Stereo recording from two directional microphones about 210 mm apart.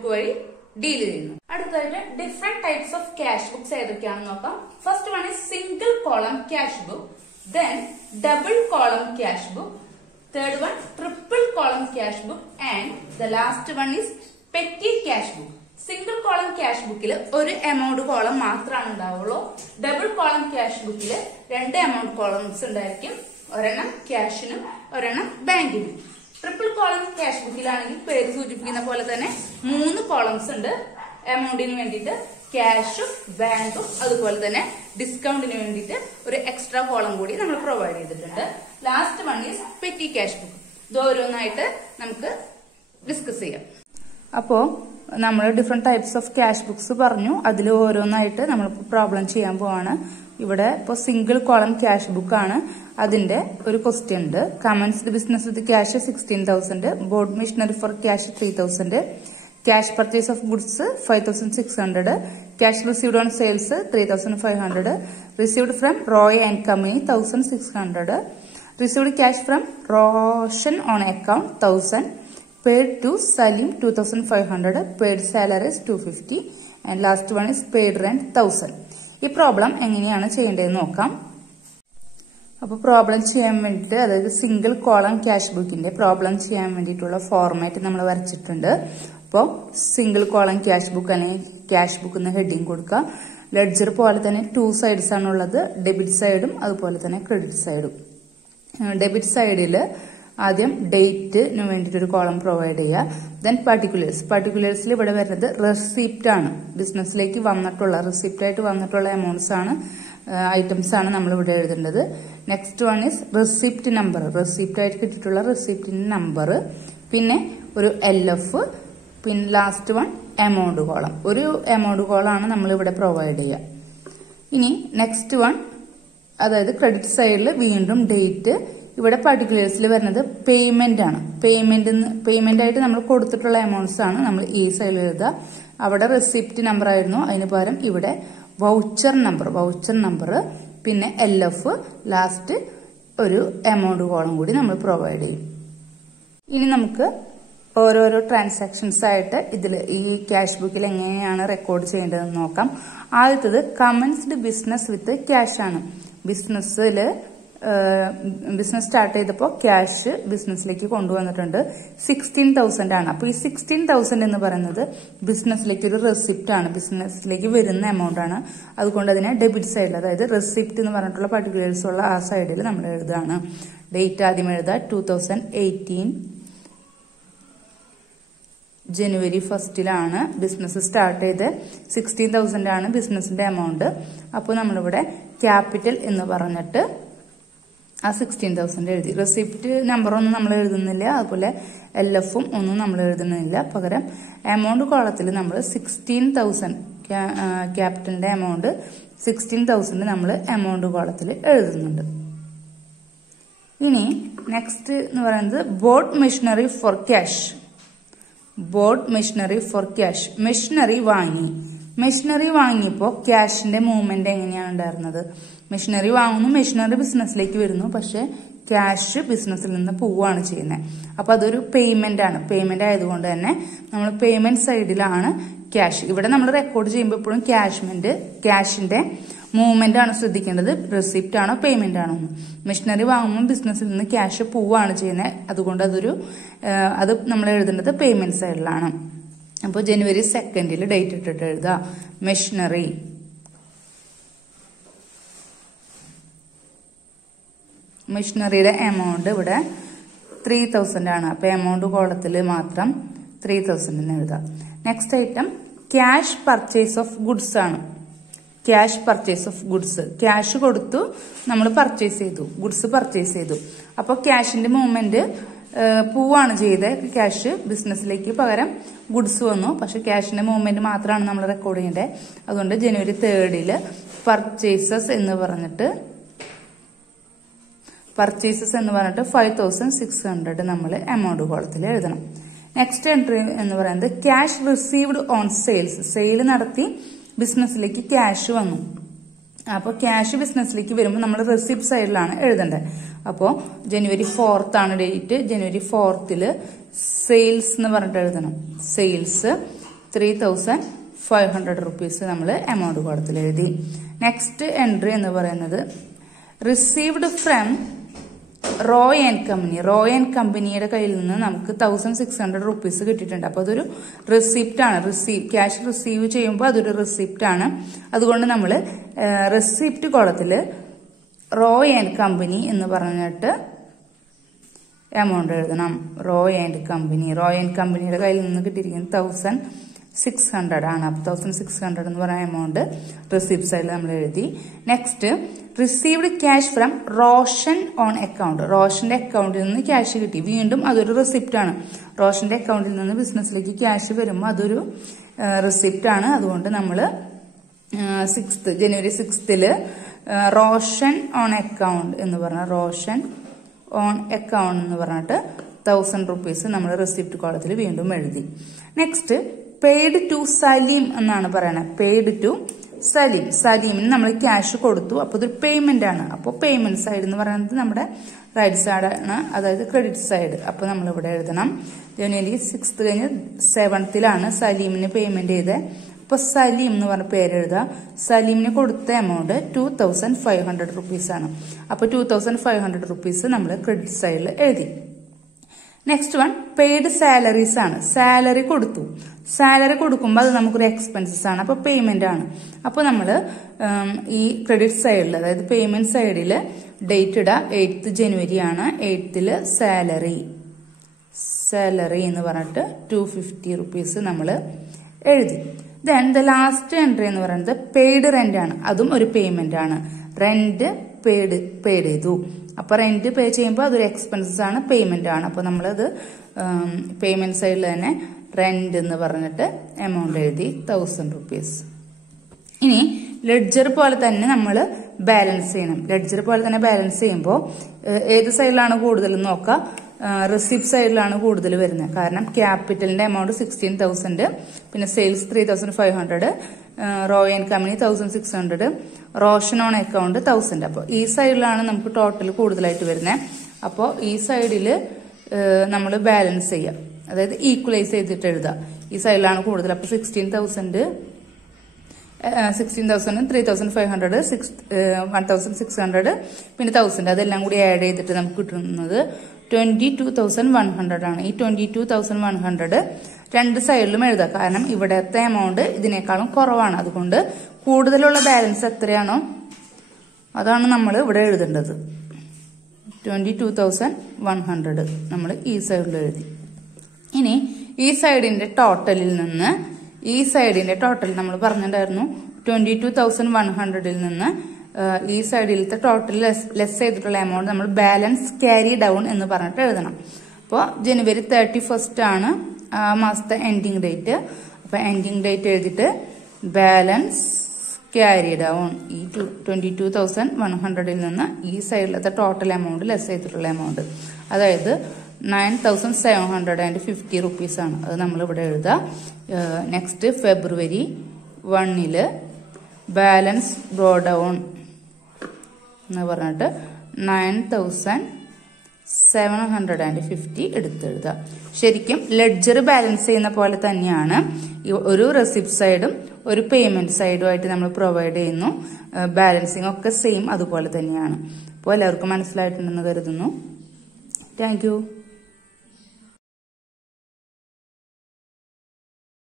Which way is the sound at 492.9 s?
5° right (ahead or behind).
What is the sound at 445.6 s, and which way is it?
A woman's voice, 5° right (ahead or behind).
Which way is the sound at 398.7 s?
5° right (ahead or behind).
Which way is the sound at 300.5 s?
15° left (ahead or behind).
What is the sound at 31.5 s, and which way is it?
A woman's voice, centre (ahead or behind).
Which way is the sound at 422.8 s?
10° right (ahead or behind).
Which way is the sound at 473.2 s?
5° right (ahead or behind).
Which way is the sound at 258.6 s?
10° right (ahead or behind).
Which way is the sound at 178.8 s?
5° right (ahead or behind).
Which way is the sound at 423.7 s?
5° right (ahead or behind).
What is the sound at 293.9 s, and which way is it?
A woman's voice, 5° right (ahead or behind).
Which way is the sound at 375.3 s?
10° right (ahead or behind).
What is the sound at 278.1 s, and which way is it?
A woman's voice, 10° right (ahead or behind).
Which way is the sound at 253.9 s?
10° right (ahead or behind).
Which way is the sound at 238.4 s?
10° right (ahead or behind).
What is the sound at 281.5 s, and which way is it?
A woman's voice, 10° right (ahead or behind).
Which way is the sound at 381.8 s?
10° right (ahead or behind).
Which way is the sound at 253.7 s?
10° left (ahead or behind).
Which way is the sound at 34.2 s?
Centre (ahead or behind).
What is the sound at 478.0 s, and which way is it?
A woman's voice, 5° right (ahead or behind).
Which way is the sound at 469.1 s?
10° right (ahead or behind).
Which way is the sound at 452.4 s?
10° right (ahead or behind).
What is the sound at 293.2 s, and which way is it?
A woman's voice, 15° left (ahead or behind).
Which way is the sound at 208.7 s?
5° right (ahead or behind).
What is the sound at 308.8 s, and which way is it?
A woman's voice, 5° right (ahead or behind).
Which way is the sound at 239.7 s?
5° right (ahead or behind).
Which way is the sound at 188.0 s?
5° right (ahead or behind).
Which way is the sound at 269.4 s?
5° right (ahead or behind).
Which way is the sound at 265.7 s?
10° right (ahead or behind).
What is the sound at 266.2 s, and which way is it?
A woman's voice, 10° right (ahead or behind).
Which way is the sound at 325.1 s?
5° right (ahead or behind).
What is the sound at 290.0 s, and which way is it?
A woman's voice, 10° right (ahead or behind).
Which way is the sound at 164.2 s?
15° right (ahead or behind).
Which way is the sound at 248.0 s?
5° right (ahead or behind).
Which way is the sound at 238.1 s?
10° left (ahead or behind).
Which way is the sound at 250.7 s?
10° left (ahead or behind).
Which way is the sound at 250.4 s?
10° right (ahead or behind).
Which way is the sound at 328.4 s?
5° right (ahead or behind).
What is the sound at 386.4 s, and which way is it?
A woman's voice, 10° right (ahead or behind).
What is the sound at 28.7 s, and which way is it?
A woman's voice, centre (ahead or behind).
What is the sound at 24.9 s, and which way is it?
A woman's voice, 5° left (ahead or behind).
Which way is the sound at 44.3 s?
10° right (ahead or behind).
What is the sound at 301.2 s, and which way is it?
A woman's voice, 5° right (ahead or behind).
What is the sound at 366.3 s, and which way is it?
A woman's voice, 10° left (ahead or behind).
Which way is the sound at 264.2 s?
10° right (ahead or behind).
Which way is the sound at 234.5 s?
5° right (ahead or behind).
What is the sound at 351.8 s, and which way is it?
A woman's voice, 10° right (ahead or behind).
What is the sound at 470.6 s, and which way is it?
A woman's voice, 5° right (ahead or behind).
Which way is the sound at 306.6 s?
5° right (ahead or behind).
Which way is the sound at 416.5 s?
Centre (ahead or behind).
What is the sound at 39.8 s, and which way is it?
A woman's voice, centre (ahead or behind).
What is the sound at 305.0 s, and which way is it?
A woman's voice, 10° right (ahead or behind).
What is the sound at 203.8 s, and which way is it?
A woman's voice, 10° right (ahead or behind).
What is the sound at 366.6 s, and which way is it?
A woman's voice, 10° right (ahead or behind).